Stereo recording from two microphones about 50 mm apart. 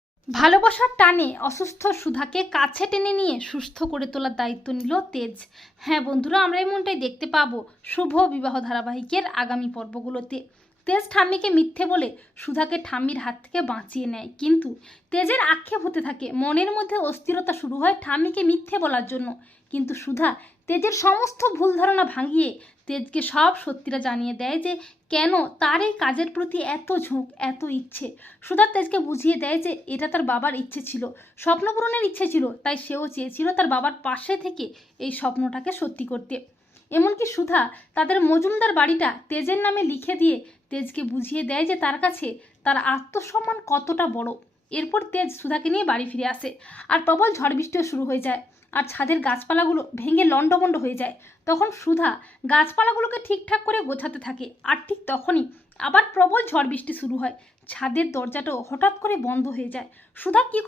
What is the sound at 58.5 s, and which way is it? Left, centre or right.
A woman's voice, left.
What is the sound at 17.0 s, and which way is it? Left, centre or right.
Speech, left.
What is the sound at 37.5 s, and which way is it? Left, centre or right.
A woman's voice, left.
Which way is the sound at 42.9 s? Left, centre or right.
Left.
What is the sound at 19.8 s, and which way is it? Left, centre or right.
Speech, left.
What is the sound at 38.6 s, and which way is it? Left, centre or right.
A woman's voice, left.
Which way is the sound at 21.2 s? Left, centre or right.
Left.